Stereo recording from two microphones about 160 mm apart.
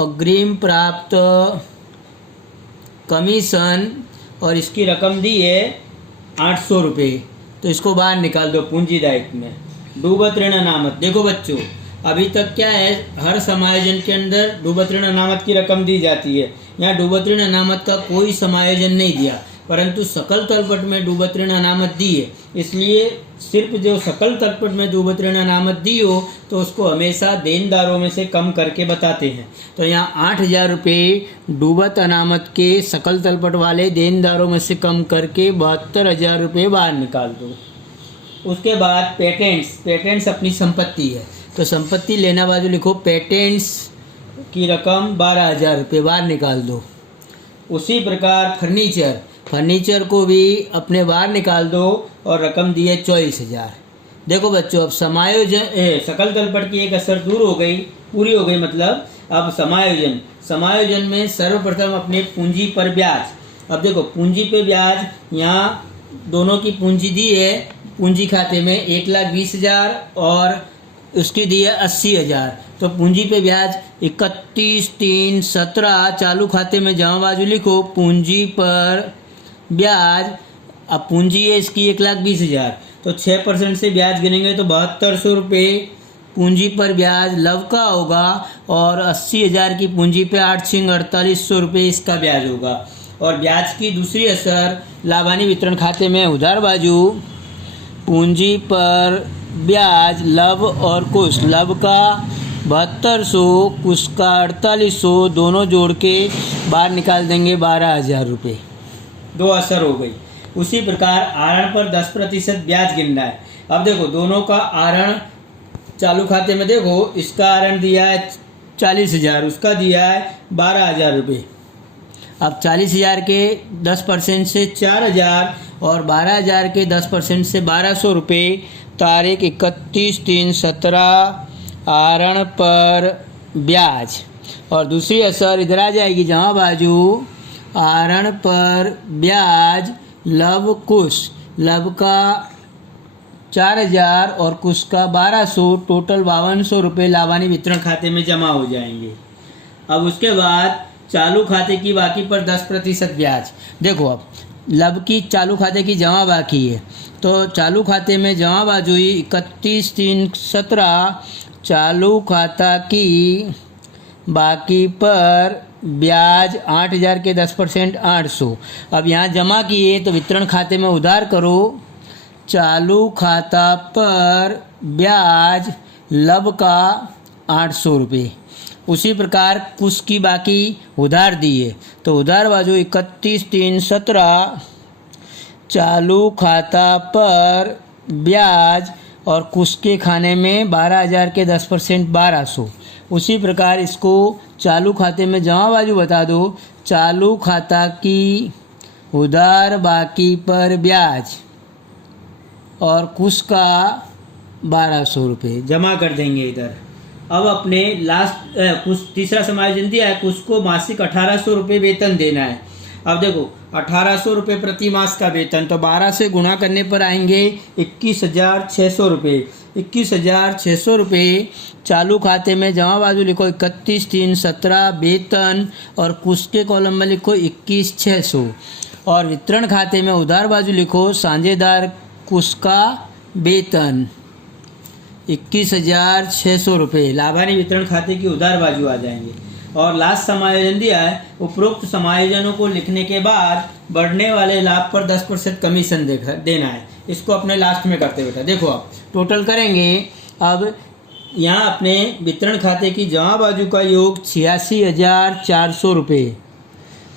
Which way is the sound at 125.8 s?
65° left (ahead or behind).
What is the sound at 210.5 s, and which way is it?
Speech, 70° left (ahead or behind).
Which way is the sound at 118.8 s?
60° left (ahead or behind).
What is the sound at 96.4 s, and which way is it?
Speech, 50° left (ahead or behind).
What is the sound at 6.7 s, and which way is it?
Speech, 70° left (ahead or behind).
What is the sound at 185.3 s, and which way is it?
Mantra, 50° left (ahead or behind).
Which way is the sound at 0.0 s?
70° left (ahead or behind).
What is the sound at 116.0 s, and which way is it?
Speech, 70° left (ahead or behind).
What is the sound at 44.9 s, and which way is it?
Speech, 70° left (ahead or behind).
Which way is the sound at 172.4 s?
70° left (ahead or behind).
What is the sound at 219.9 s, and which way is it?
Speech, 65° left (ahead or behind).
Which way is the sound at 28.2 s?
25° left (ahead or behind).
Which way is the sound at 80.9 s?
55° left (ahead or behind).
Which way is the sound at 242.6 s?
60° left (ahead or behind).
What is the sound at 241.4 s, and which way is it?
Speech, 65° left (ahead or behind).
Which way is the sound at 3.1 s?
65° left (ahead or behind).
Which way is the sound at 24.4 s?
65° left (ahead or behind).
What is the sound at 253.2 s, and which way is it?
Speech, 75° left (ahead or behind).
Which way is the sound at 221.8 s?
50° left (ahead or behind).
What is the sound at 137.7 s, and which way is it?
A man's voice, 70° left (ahead or behind).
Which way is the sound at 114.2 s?
65° left (ahead or behind).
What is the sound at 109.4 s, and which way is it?
Speech, 60° left (ahead or behind).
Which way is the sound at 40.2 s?
60° left (ahead or behind).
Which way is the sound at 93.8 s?
70° left (ahead or behind).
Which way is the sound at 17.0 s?
70° left (ahead or behind).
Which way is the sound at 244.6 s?
70° left (ahead or behind).